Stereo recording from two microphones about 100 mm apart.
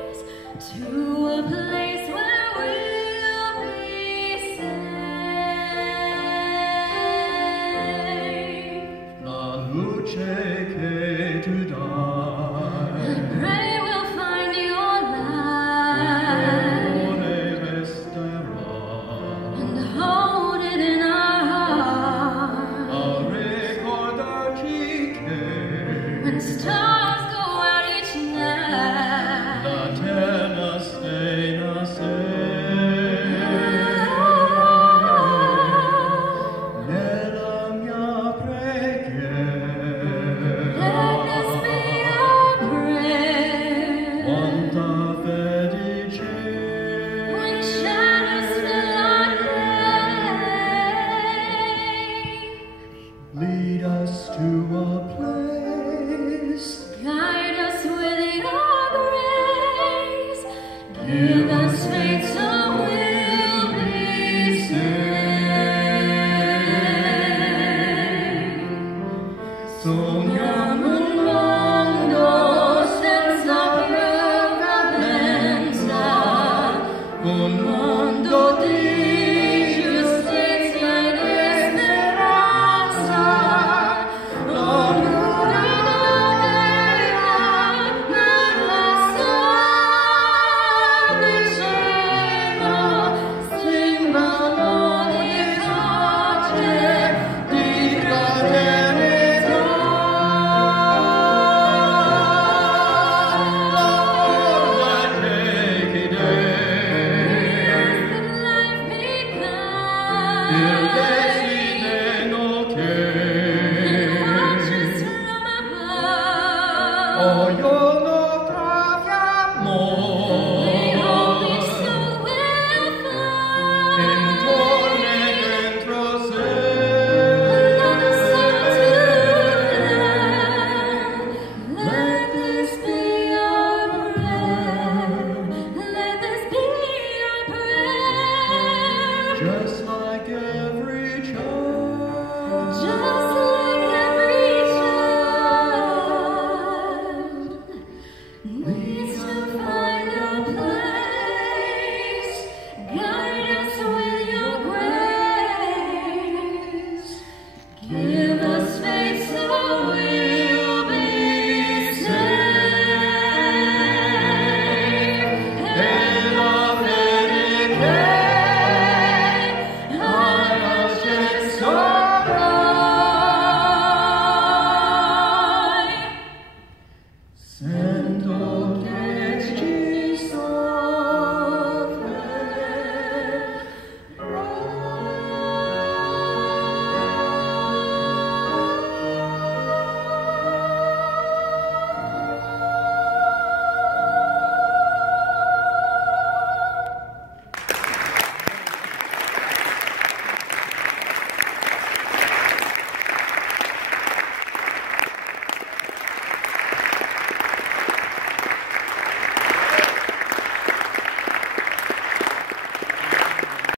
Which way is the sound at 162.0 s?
5° left (ahead or behind).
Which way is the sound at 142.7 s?
5° left (ahead or behind).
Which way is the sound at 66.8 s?
55° left (ahead or behind).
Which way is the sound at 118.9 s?
55° left (ahead or behind).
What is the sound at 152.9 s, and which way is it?
Music, 5° left (ahead or behind).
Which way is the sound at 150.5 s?
10° left (ahead or behind).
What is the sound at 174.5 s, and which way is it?
Music, 60° left (ahead or behind).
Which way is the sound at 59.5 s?
55° left (ahead or behind).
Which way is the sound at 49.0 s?
55° left (ahead or behind).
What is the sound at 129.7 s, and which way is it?
Music, 60° left (ahead or behind).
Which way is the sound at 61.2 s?
55° left (ahead or behind).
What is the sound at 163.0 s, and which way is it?
Music, 60° left (ahead or behind).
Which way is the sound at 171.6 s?
5° left (ahead or behind).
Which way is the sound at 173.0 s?
5° left (ahead or behind).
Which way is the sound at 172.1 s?
55° left (ahead or behind).